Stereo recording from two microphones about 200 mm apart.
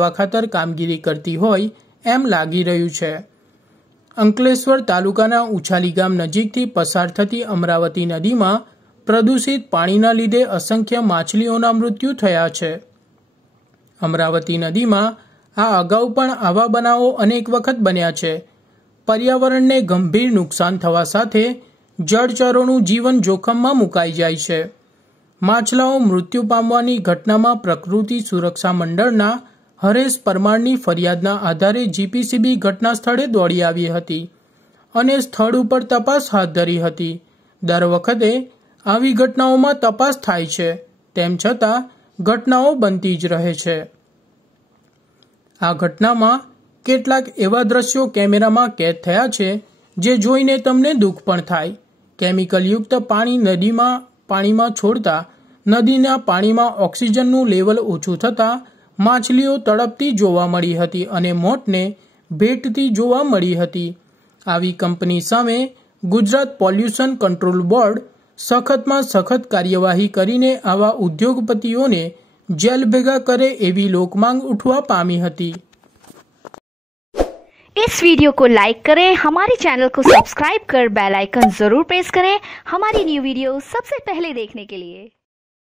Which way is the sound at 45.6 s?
20° right (ahead or behind).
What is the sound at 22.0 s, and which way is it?
Speech, 15° right (ahead or behind).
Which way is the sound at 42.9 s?
15° right (ahead or behind).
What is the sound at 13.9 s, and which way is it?
Speech, 15° right (ahead or behind).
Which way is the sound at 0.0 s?
15° right (ahead or behind).